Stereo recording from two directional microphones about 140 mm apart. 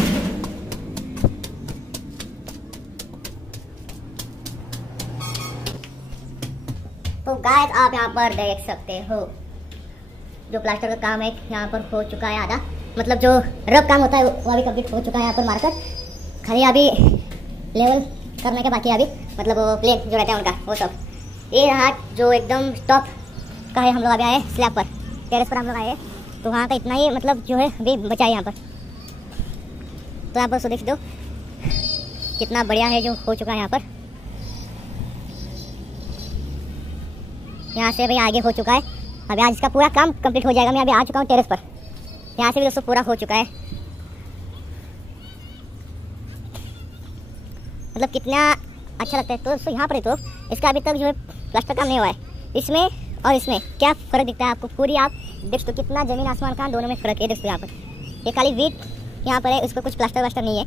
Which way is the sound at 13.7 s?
20° right (ahead or behind).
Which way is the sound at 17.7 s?
35° right (ahead or behind).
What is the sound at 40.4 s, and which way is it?
Speech, 5° right (ahead or behind).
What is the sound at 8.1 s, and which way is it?
A woman's voice, 10° right (ahead or behind).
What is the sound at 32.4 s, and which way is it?
Speech, 5° right (ahead or behind).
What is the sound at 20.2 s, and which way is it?
A child's voice, 15° right (ahead or behind).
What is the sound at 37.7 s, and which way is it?
A child's voice, 10° right (ahead or behind).